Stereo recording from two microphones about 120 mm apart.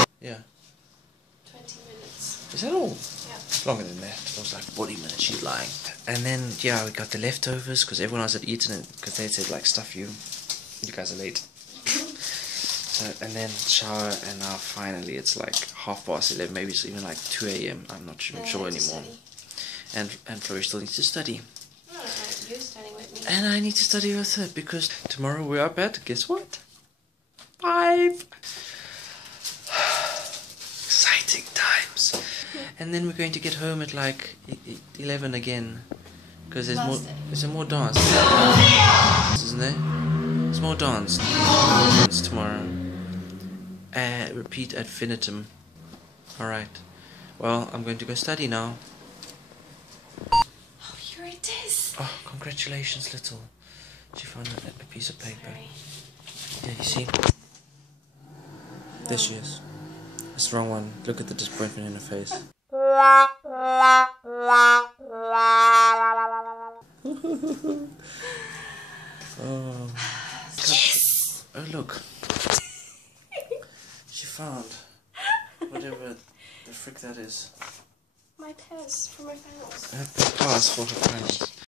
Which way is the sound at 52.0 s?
20° right (ahead or behind).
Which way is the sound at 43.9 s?
15° right (ahead or behind).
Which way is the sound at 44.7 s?
20° right (ahead or behind).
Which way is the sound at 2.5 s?
10° right (ahead or behind).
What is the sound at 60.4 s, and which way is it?
Speech, 40° right (ahead or behind).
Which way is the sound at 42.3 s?
10° right (ahead or behind).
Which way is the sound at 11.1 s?
5° right (ahead or behind).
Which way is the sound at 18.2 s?
15° right (ahead or behind).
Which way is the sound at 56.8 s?
40° right (ahead or behind).